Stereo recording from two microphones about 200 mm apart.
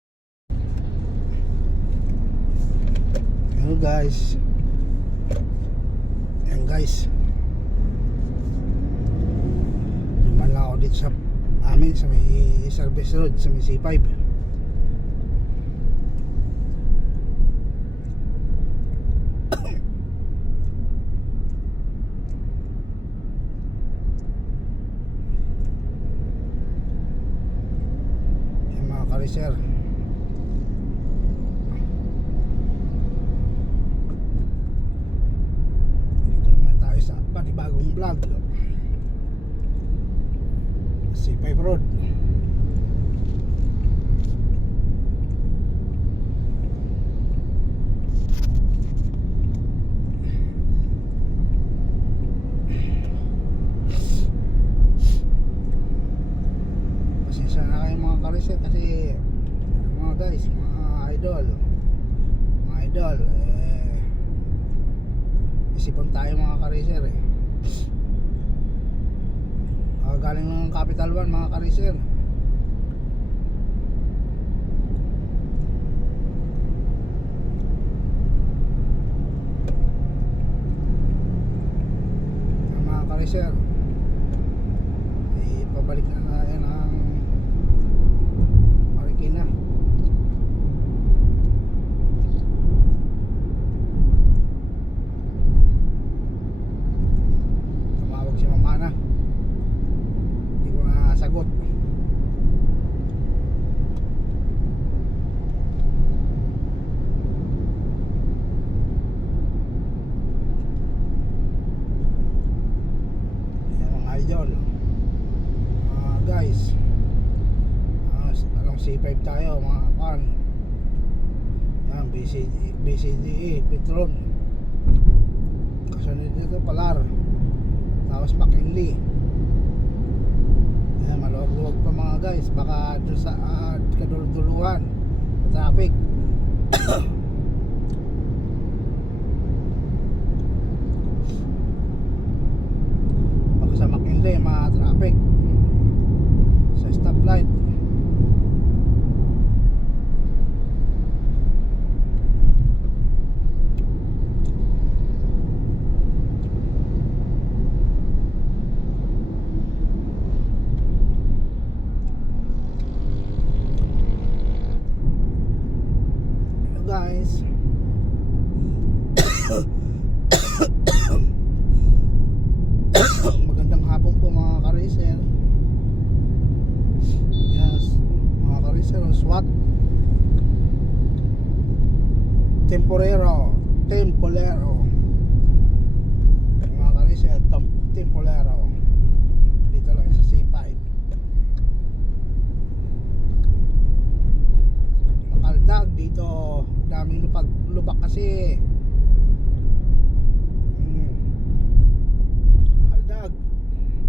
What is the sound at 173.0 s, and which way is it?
Cough, 25° right (ahead or behind).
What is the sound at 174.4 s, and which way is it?
Vehicle, 25° right (ahead or behind).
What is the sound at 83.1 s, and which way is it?
Vehicle, 25° right (ahead or behind).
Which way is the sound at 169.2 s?
25° right (ahead or behind).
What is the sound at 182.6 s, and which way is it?
Speech, 20° right (ahead or behind).